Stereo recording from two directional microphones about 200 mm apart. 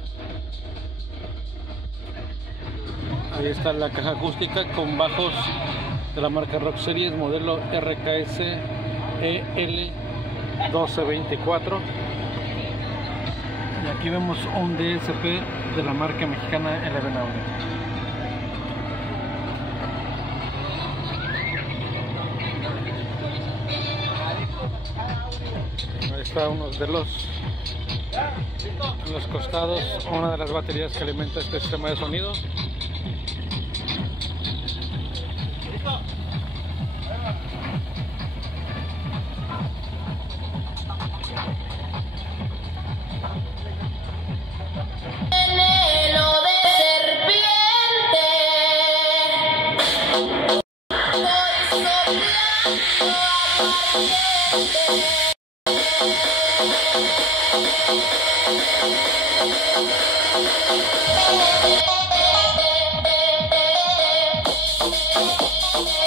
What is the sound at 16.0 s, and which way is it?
Speech, 10° right (ahead or behind).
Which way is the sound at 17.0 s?
5° left (ahead or behind).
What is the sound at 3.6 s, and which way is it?
Speech, 25° right (ahead or behind).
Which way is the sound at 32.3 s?
35° right (ahead or behind).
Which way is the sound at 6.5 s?
30° right (ahead or behind).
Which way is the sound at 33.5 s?
40° right (ahead or behind).